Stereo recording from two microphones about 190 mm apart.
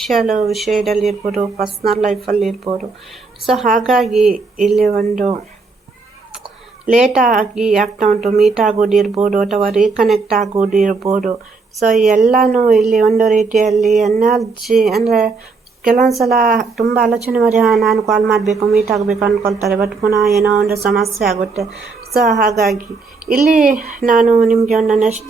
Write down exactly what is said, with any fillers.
ವಿಷಯ ವಿಷಯದಲ್ಲಿ ಇರ್ಬೋದು, ಪರ್ಸ್ನಲ್ ಲೈಫಲ್ಲಿ ಇರ್ಬೋದು. ಸೊ ಹಾಗಾಗಿ ಇಲ್ಲಿ ಒಂದು ಲೇಟಾಗಿ ಆಗ್ತಾ ಉಂಟು, ಮೀಟ್ ಆಗೋದಿರ್ಬೋದು ಅಥವಾ ರೀಕನೆಕ್ಟ್ ಆಗೋದಿರ್ಬೋದು. ಸೊ ಎಲ್ಲನೂ ಇಲ್ಲಿ ಒಂದು ರೀತಿಯಲ್ಲಿ ಎನರ್ಜಿ ಅಂದರೆ ಕೆಲವೊಂದು ಸಲ ತುಂಬ ಆಲೋಚನೆ ಮಾಡಿ ಹಾಂ ನಾನು ಕಾಲ್ ಮಾಡಬೇಕು, ಮೀಟ್ ಆಗಬೇಕು ಅಂದ್ಕೊಳ್ತಾರೆ, ಬಟ್ ಪುನಃ ಏನೋ ಒಂದು ಸಮಸ್ಯೆ ಆಗುತ್ತೆ. ಸೊ ಹಾಗಾಗಿ ಇಲ್ಲಿ ನಾನು ನಿಮಗೆ ಒಂದು ನೆಕ್ಸ್ಟ್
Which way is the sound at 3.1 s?
Centre (ahead or behind).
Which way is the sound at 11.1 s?
40° right (ahead or behind).